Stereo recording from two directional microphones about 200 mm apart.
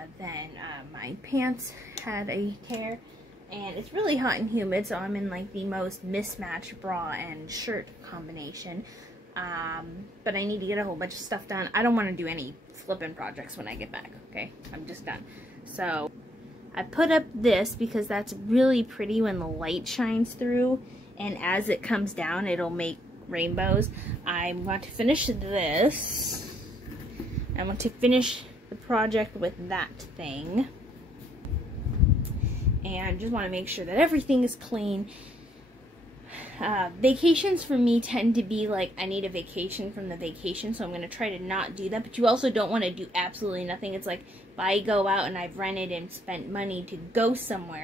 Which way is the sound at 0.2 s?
20° right (ahead or behind).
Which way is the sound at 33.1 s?
5° right (ahead or behind).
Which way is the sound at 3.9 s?
25° right (ahead or behind).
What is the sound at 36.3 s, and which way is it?
A woman's voice, 5° right (ahead or behind).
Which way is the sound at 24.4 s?
35° right (ahead or behind).